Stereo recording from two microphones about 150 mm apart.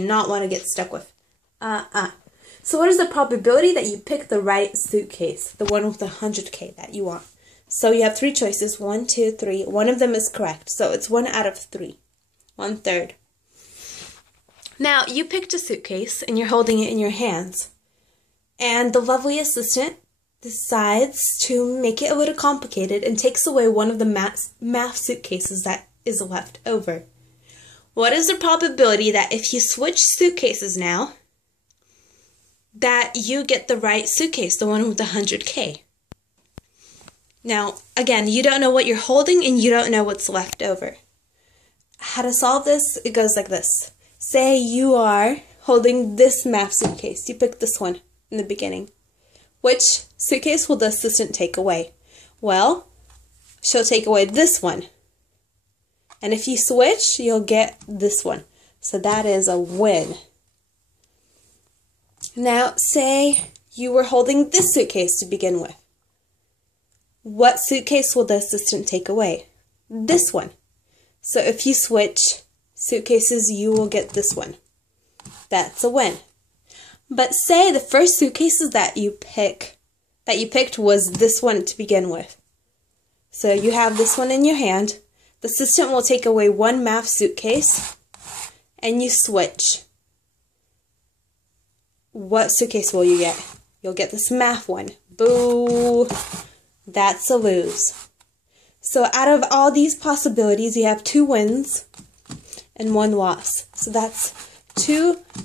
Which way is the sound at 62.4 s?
40° left (ahead or behind).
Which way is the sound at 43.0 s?
50° left (ahead or behind).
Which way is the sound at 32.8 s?
35° left (ahead or behind).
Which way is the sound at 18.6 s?
40° left (ahead or behind).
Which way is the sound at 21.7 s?
40° left (ahead or behind).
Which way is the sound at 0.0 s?
35° left (ahead or behind).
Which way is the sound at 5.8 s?
40° left (ahead or behind).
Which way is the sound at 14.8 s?
30° left (ahead or behind).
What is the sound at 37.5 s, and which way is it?
Speech, 35° left (ahead or behind).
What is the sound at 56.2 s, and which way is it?
A woman's voice, 45° left (ahead or behind).